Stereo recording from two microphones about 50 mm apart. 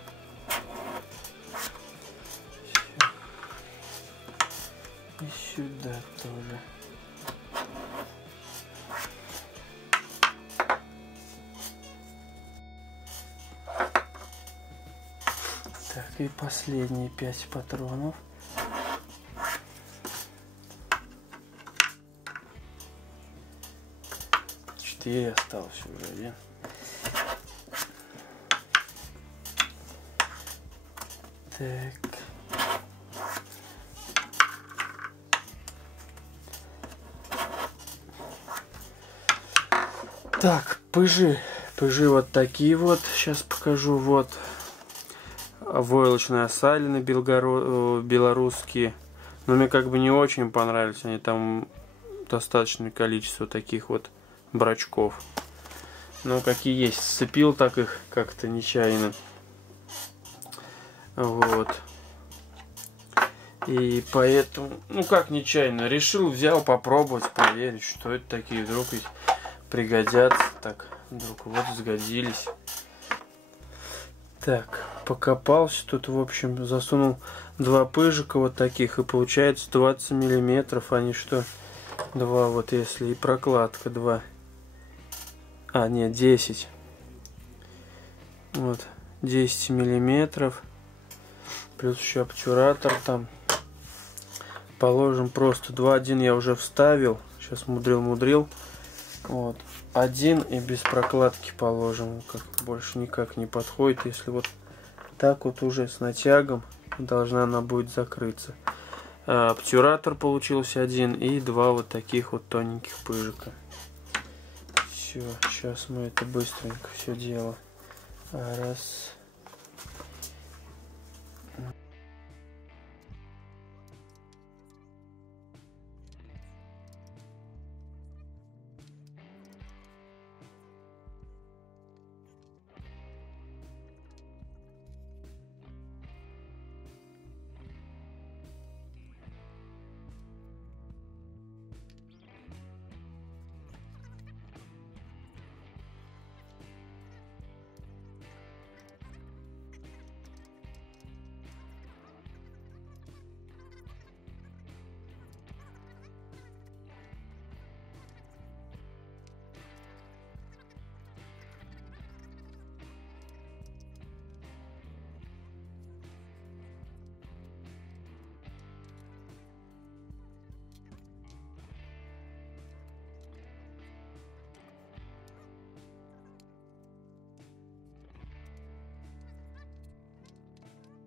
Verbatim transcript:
И сюда тоже. Так, и последние пять патронов. Четыре осталось уже, один. Так. Так, пыжи. Пыжи вот такие вот. Сейчас покажу. Вот. Войлочные осалины белорусские. Но мне как бы не очень понравились. Они там достаточное количество таких вот брачков. Ну, какие есть. Сцепил так их как-то нечаянно. Вот. И поэтому, ну как нечаянно, решил, взял попробовать, проверить, что это такие, вдруг ведь пригодятся. Так, вдруг вот сгодились. Так, покопался тут, в общем, засунул два пыжика вот таких, и получается двадцать миллиметров, они что, два вот если, и прокладка два. А, нет, десять. Вот, десять миллиметров. Плюс еще обтюратор там. Положим просто два. Один я уже вставил. Сейчас мудрил-мудрил. Вот. Один и без прокладки положим. Как больше никак не подходит. Если вот так вот уже с натягом, должна она будет закрыться. А, обтюратор получился один. И два вот таких вот тоненьких пыжика. Все. Сейчас мы это быстренько все дело. Раз.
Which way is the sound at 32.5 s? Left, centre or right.
Centre.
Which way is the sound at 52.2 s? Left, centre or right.
Left.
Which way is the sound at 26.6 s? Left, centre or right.
Centre.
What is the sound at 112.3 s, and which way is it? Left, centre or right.
Speech, left.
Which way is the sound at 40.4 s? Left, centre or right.
Left.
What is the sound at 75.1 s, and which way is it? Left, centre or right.
Speech, left.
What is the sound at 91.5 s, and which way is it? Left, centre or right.
Speech, left.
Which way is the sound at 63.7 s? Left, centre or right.
Left.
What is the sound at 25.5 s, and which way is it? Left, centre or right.
Speech, left.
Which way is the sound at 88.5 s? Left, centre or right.
Left.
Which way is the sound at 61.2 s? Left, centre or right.
Left.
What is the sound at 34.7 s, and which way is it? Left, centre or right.
Typing, centre.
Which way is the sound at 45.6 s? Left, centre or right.
Left.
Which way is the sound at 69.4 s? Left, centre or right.
Left.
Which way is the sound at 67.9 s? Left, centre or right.
Left.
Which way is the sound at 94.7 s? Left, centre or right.
Left.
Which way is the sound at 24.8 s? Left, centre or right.
Left.